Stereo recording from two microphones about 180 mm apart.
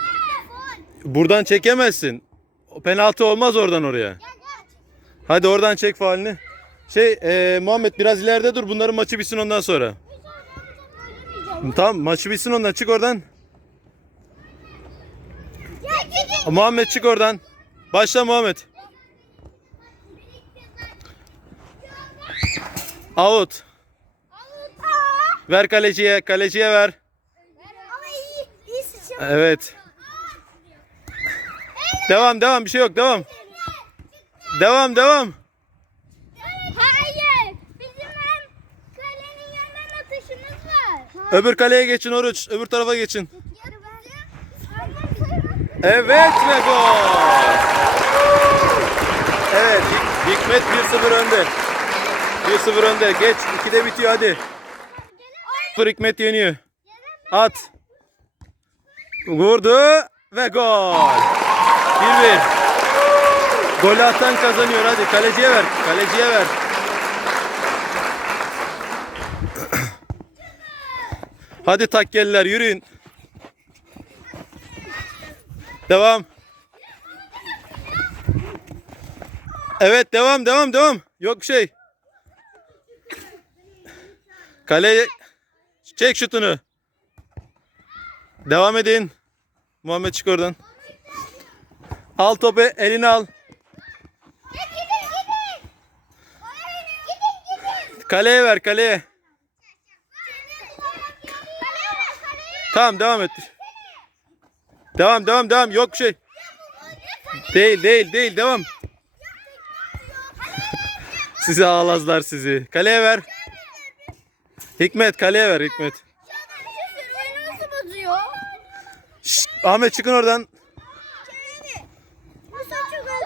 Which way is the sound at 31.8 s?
25° right (ahead or behind).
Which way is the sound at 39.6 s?
60° right (ahead or behind).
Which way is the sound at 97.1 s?
15° left (ahead or behind).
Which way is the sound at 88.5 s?
5° right (ahead or behind).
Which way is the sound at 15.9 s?
65° right (ahead or behind).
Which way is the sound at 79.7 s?
Centre (ahead or behind).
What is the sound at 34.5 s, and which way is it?
Speech, 5° right (ahead or behind).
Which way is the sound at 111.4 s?
10° right (ahead or behind).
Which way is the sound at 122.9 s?
70° right (ahead or behind).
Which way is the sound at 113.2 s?
55° right (ahead or behind).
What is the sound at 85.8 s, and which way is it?
Speech, centre (ahead or behind).